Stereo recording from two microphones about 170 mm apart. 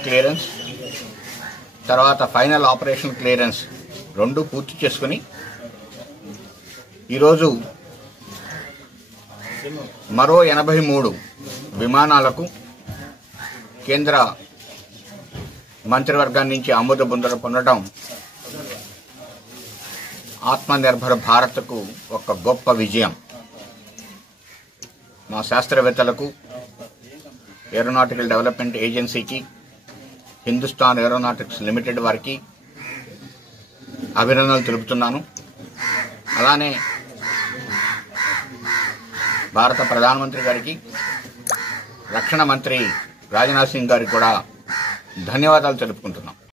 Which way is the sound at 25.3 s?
5° left (ahead or behind).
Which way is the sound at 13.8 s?
10° left (ahead or behind).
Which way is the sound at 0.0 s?
10° left (ahead or behind).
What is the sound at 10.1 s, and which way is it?
A man's voice, 10° left (ahead or behind).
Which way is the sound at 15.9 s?
10° left (ahead or behind).